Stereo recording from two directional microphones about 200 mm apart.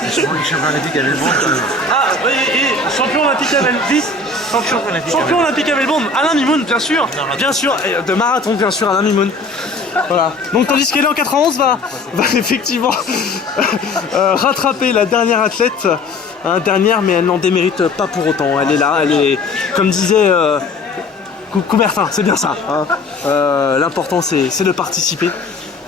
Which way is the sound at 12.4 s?
50° left (ahead or behind).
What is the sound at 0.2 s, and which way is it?
Speech, 5° left (ahead or behind).